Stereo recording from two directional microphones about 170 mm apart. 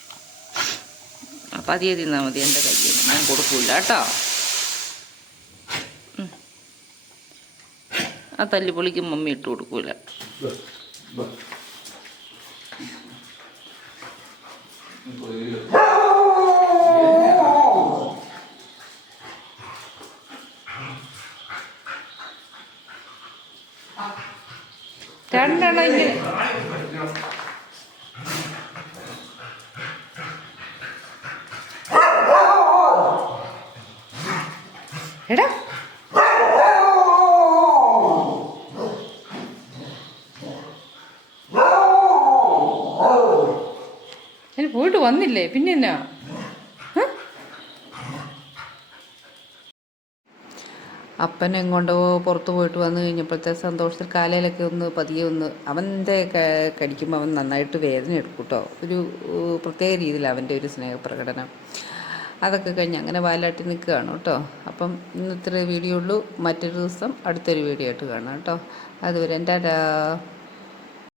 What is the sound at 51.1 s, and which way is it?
Speech, 30° left (ahead or behind).